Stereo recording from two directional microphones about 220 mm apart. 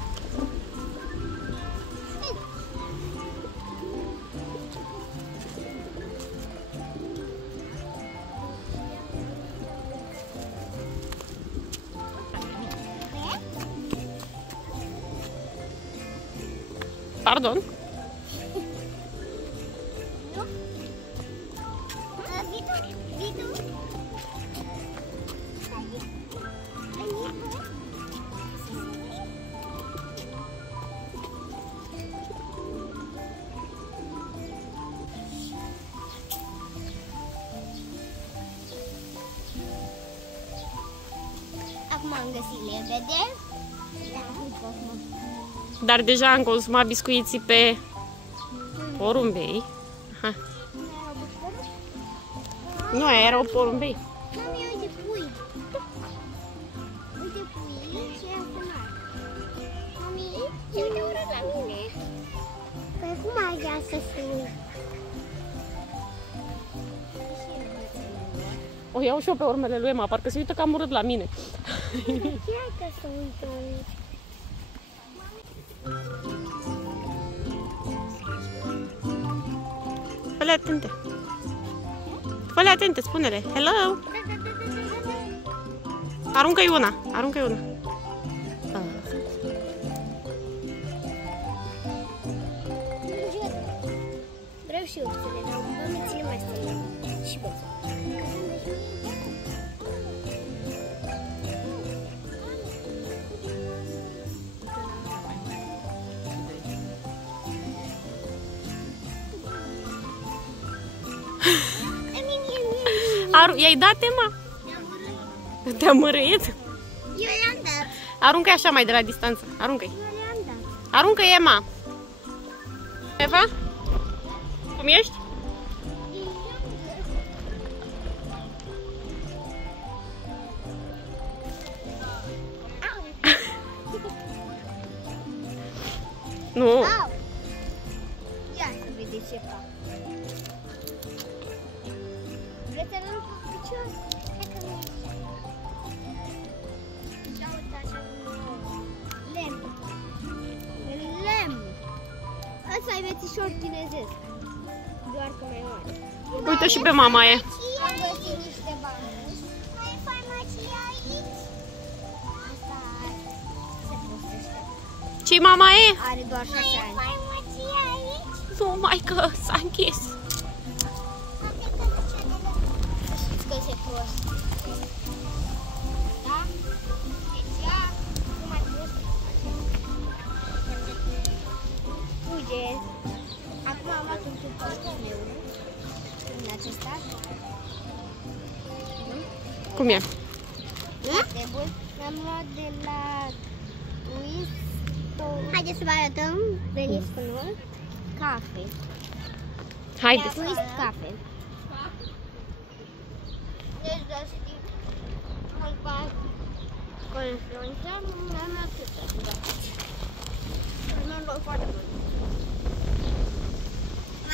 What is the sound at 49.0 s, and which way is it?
Speech, 5° left (ahead or behind).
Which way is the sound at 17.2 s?
Centre (ahead or behind).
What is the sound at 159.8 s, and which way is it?
Music, 10° right (ahead or behind).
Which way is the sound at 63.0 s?
15° left (ahead or behind).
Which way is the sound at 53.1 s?
10° left (ahead or behind).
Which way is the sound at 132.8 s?
10° right (ahead or behind).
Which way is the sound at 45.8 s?
5° left (ahead or behind).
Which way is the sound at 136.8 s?
10° right (ahead or behind).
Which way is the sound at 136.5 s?
Centre (ahead or behind).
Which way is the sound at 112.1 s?
25° right (ahead or behind).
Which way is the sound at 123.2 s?
Centre (ahead or behind).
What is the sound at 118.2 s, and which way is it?
Speech, 5° right (ahead or behind).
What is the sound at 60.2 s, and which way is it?
Children playing, 45° left (ahead or behind).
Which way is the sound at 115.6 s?
5° right (ahead or behind).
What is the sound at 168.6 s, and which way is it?
A woman's voice, 5° right (ahead or behind).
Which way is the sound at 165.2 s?
5° left (ahead or behind).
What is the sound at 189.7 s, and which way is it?
Speech, 10° right (ahead or behind).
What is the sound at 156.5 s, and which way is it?
Speech, 10° right (ahead or behind).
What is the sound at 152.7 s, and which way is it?
Music, 30° right (ahead or behind).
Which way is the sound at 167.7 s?
20° right (ahead or behind).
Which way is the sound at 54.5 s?
45° left (ahead or behind).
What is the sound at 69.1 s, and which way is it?
Speech, 10° right (ahead or behind).